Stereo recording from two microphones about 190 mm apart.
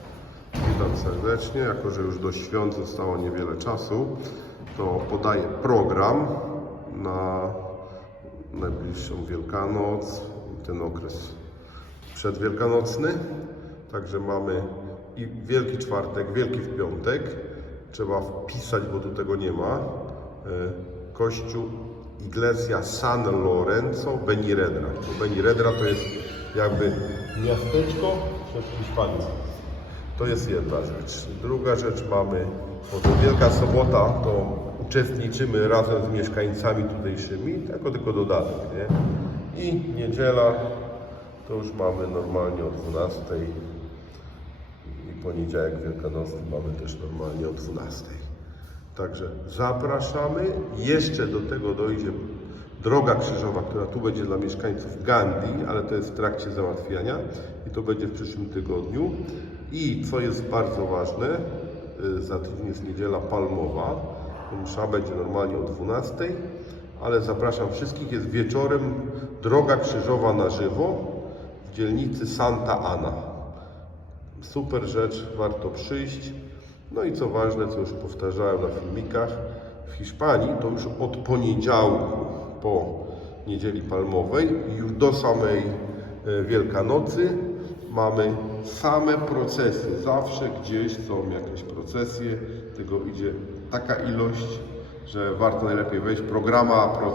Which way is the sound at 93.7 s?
30° left (ahead or behind).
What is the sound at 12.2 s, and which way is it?
A man's voice, 15° left (ahead or behind).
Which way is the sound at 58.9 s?
15° left (ahead or behind).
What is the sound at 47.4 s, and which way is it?
A man's voice, 15° left (ahead or behind).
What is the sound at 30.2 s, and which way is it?
A man's voice, 15° left (ahead or behind).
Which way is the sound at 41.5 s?
10° left (ahead or behind).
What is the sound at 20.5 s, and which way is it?
A man's voice, 15° left (ahead or behind).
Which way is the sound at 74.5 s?
20° left (ahead or behind).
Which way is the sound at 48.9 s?
20° left (ahead or behind).